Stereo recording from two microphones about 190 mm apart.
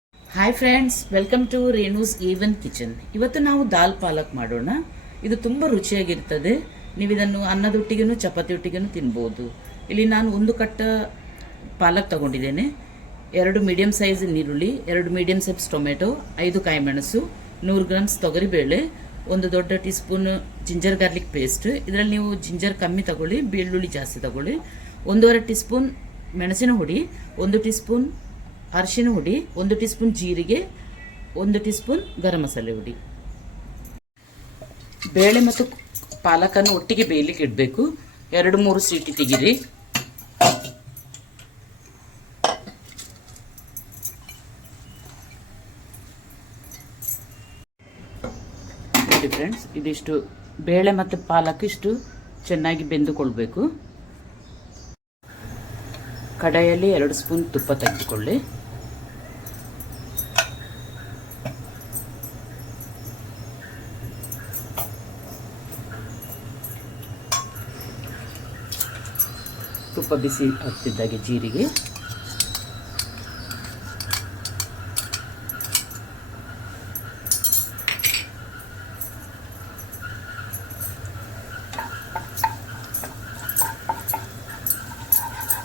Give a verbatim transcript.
Hi friends, welcome to ರೇಣೂಸ್ even kitchen. ಇವತ್ತು ನಾವು ದಾಲ್ ಪಾಲಕ್ ಮಾಡೋಣ. ಇದು ತುಂಬ ರುಚಿಯಾಗಿರ್ತದೆ. ನೀವು ಇದನ್ನು ಅನ್ನದೊಟ್ಟಿಗೂ ಚಪಾತಿ ಒಟ್ಟಿಗೂ ತಿನ್ಬೋದು. ಇಲ್ಲಿ ನಾನು ಒಂದು ಕಟ್ಟ ಪಾಲಕ್ ತಗೊಂಡಿದ್ದೇನೆ, ಎರಡು ಮೀಡಿಯಂ ಸೈಜ್ ನೀರುಳ್ಳಿ, ಎರಡು ಮೀಡಿಯಂ ಸೈಜ್ ಟೊಮೆಟೊ, ಐದು ಕಾಯಿ ಮೆಣಸು, ನೂರು ಗ್ರಾಮ್ಸ್ ತೊಗರಿಬೇಳೆ, ಒಂದು ದೊಡ್ಡ tea spoon ginger garlic paste. ಇದರಲ್ಲಿ ನೀವು ಜಿಂಜರ್ ಕಮ್ಮಿ ತಗೊಳ್ಳಿ, ಬೆಳ್ಳುಳ್ಳಿ ಜಾಸ್ತಿ ತಗೊಳ್ಳಿ. ಒಂದೂವರೆ ಟೀ ಸ್ಪೂನ್ ಮೆಣಸಿನ ಹುಡಿ, ಒಂದು ಟೀ ಸ್ಪೂನ್ ಅರಿಶಿನ ಹುಡಿ, ಒಂದು ಟೀ ಸ್ಪೂನ್ ಜೀರಿಗೆ, ಒಂದು ಟೀ ಸ್ಪೂನ್ ಗರಂ ಮಸಾಲೆ ಹುಡಿ. ಬೇಳೆ ಮತ್ತು ಪಾಲಕನ್ನು ಒಟ್ಟಿಗೆ ಬೇಯಲಿಕ್ಕೆ ಇಡಬೇಕು. ಎರಡು ಮೂರು ಸೀಟಿ ತೆಗಿರಿ. ನೋಡಿ ಫ್ರೆಂಡ್ಸ್, ಇದಿಷ್ಟು ಬೇಳೆ ಮತ್ತು ಪಾಲಕ್ ಇಷ್ಟು ಚೆನ್ನಾಗಿ ಬೆಂದುಕೊಳ್ಬೇಕು. ಕಡಾಯಲ್ಲಿ ಎರಡು ಸ್ಪೂನ್ ತುಪ್ಪ ತೆಗೆದುಕೊಳ್ಳಿ. ತುಪ್ಪ ಬಿಸಿ ಆಗ್ತಿದ್ದಾಗೆ ಜೀರಿಗೆ,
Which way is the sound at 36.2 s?
60° left (ahead or behind).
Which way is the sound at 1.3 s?
40° right (ahead or behind).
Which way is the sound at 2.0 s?
50° right (ahead or behind).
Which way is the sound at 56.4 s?
10° left (ahead or behind).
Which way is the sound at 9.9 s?
55° right (ahead or behind).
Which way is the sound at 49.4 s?
Centre (ahead or behind).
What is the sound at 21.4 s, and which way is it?
Speech, 50° right (ahead or behind).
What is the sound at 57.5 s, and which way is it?
Speech, centre (ahead or behind).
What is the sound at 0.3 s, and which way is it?
Speech, 60° right (ahead or behind).